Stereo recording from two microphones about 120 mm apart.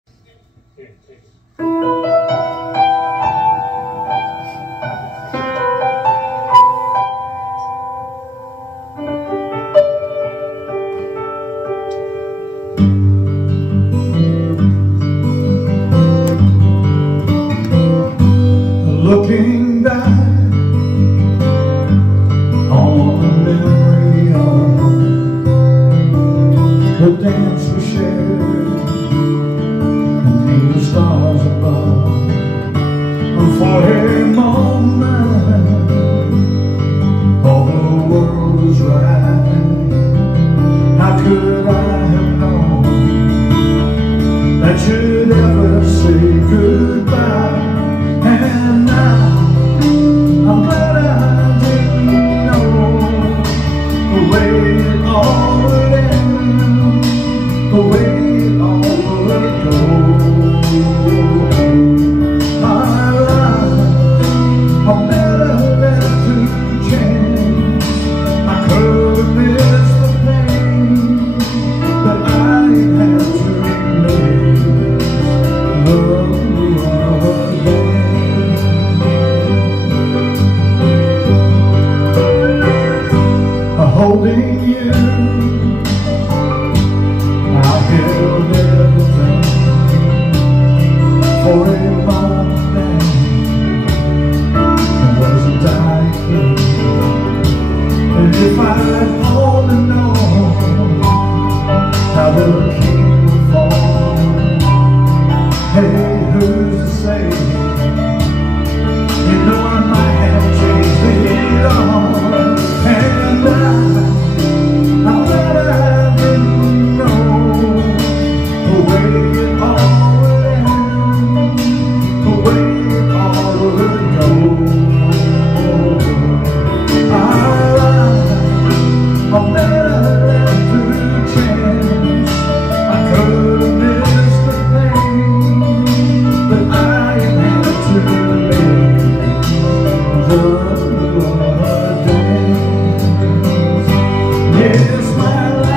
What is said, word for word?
Here, take it. Looking back on the memory of the dance we shared beneath the stars above, and for a moment all the world was right. How could I have known that you'd ever say goodbye? And now I'm glad I didn't know the way it all would end, the way it all would go. My life, I'm better left to chance. I could miss the pain that I had to miss. Love again. Holding you, I held everything for a moment. It was a dying thing, and if I'd only known how the king would fall, hey, who's to say? You know I might have changed it all, and I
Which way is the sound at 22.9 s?
20° left (ahead or behind).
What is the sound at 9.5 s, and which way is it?
Music, 20° left (ahead or behind).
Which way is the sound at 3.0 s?
15° left (ahead or behind).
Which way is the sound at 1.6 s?
20° left (ahead or behind).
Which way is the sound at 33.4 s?
20° left (ahead or behind).